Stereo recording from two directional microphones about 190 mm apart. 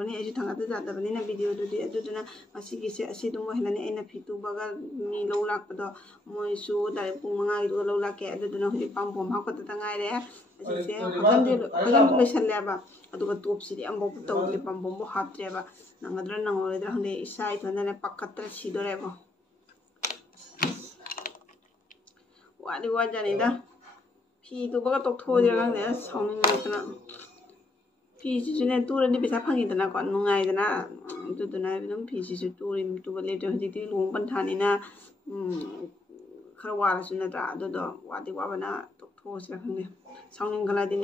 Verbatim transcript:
ꯑꯩꯁꯨ ꯊꯥꯡꯒꯠꯇ ꯌꯥꯗꯕꯅꯤꯅ ꯚꯤꯗꯤꯑꯣꯗꯨꯗꯤ ꯑꯗꯨꯗꯨꯅ ꯉꯁꯤꯒꯤꯁꯦ ꯑꯁꯤꯗꯨꯝ ꯑꯣꯏꯍꯜꯂꯅꯤ ꯑꯩꯅ ꯐꯤ ꯇꯨꯕꯒ ꯃꯤ ꯂꯧ ꯂꯥꯛꯄꯗꯣ ꯃꯣꯏꯁꯨ ꯗꯥꯏꯔꯦꯛ ꯄꯨꯡ ꯃꯉꯥꯒꯤꯗꯨꯒ ꯂꯧ ꯂꯥꯛꯀꯦ ꯑꯗꯨꯗꯨꯅ ꯍꯧꯖꯤꯛ ꯄꯥꯝꯕꯣꯝ ꯍꯥꯞꯀꯠꯇ ꯉꯥꯏꯔꯦ ꯑꯁꯤꯁꯦ ꯍꯖꯝꯗꯤ ꯍꯖꯝꯗꯤ ꯂꯣꯏꯁꯜꯂꯦꯕ ꯑꯗꯨꯒ ꯇꯣꯞꯁꯤꯗꯤ ꯑꯃꯐꯥꯎ ꯇꯧꯗ꯭ꯔꯤ ꯄꯥꯝꯕꯣꯝꯕꯨ ꯍꯥꯞꯇ꯭ꯔꯦꯕ ꯅꯪꯒꯗ꯭ꯔꯥ ꯅꯪꯉꯔꯣꯏꯗ꯭ꯔꯥ ꯈꯪꯗꯦ ꯏꯁꯥ ꯏꯊꯟꯗꯅꯦ ꯄꯥꯈꯠꯇ꯭ꯔ ꯁꯤꯗꯣꯔꯦꯕ ꯋꯥꯗꯤ ꯋꯥꯖꯥꯅꯤꯗ ꯐꯤ ꯇꯨꯕꯒ ꯇꯣꯛꯊꯣꯛꯑꯁꯤꯔ ꯈꯪꯗꯦ ꯁꯥꯎꯅꯤꯡꯉꯛꯇꯅ ꯐꯤꯁꯤꯁꯨꯅꯦ ꯇꯨꯔꯗꯤ ꯄꯩꯁꯥ ꯐꯪꯉꯤꯗꯅꯀꯣ ꯅꯨꯡꯉꯥꯏꯗꯅ ꯑꯗꯨꯗꯨꯅ ꯑꯗꯨꯝ ꯐꯤꯁꯤꯁꯨ ꯇꯨꯔꯤ ꯇꯨꯕ ꯂꯦꯞꯇꯦ ꯍꯧꯖꯤꯛꯇꯤ ꯂꯨꯍꯣꯡ ꯄꯟꯊꯥꯅꯤꯅ खर वारसु नत्रा अदुदो वादी वाबना तोक्थोसिरा खंगे साउनिंग गलादिने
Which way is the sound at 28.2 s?
5° left (ahead or behind).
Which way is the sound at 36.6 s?
10° left (ahead or behind).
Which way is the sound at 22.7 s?
5° left (ahead or behind).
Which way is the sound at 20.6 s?
50° left (ahead or behind).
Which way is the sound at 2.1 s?
5° left (ahead or behind).